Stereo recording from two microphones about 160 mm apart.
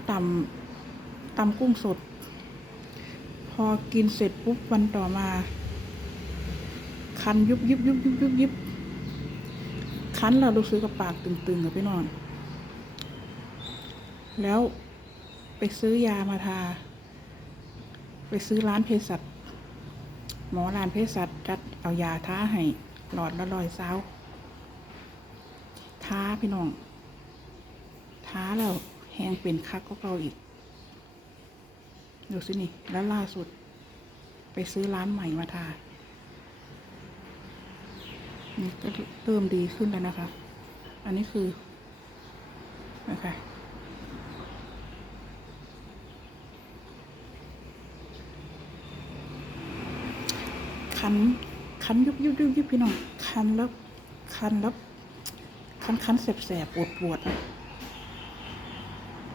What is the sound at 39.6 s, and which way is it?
A woman's voice, 25° right (ahead or behind).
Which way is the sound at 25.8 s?
25° right (ahead or behind).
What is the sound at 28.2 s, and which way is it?
Speech, 20° right (ahead or behind).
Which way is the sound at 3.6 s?
25° right (ahead or behind).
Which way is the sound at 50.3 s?
25° right (ahead or behind).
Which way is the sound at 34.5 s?
20° right (ahead or behind).